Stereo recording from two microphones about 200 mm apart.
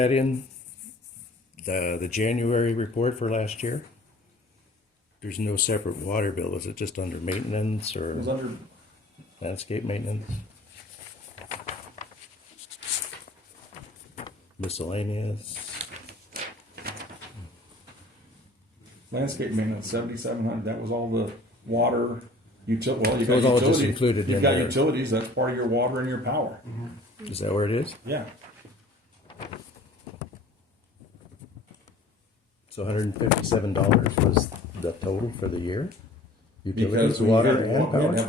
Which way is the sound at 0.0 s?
30° left (ahead or behind).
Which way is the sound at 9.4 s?
30° left (ahead or behind).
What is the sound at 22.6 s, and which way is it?
Speech, 55° right (ahead or behind).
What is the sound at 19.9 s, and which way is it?
Speech, 55° right (ahead or behind).